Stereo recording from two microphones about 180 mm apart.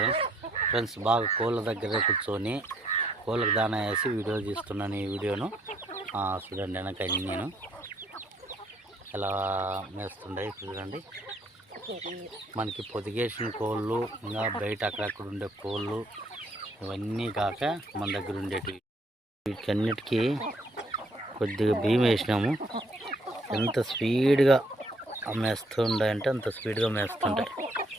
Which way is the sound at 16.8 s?
5° right (ahead or behind).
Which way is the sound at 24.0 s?
Centre (ahead or behind).